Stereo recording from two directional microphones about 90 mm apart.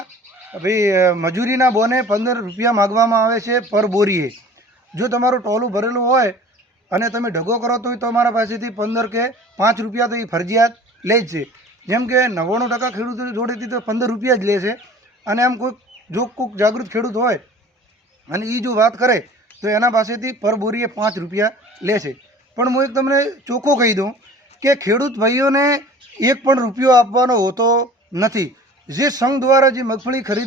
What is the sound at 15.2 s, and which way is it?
A man's voice, 35° right (ahead or behind).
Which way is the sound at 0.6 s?
35° right (ahead or behind).